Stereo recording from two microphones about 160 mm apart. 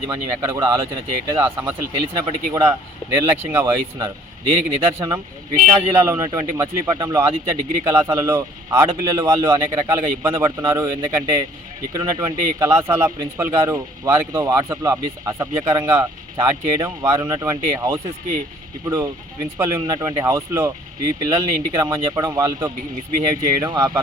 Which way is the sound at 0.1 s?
20° right (ahead or behind).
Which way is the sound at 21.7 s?
20° right (ahead or behind).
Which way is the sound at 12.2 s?
20° right (ahead or behind).